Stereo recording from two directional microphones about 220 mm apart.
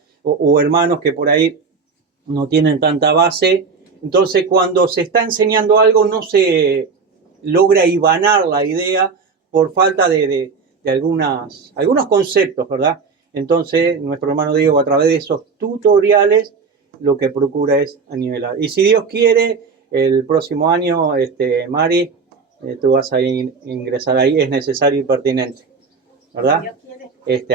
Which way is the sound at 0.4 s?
40° right (ahead or behind).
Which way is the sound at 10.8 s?
45° right (ahead or behind).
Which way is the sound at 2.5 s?
45° right (ahead or behind).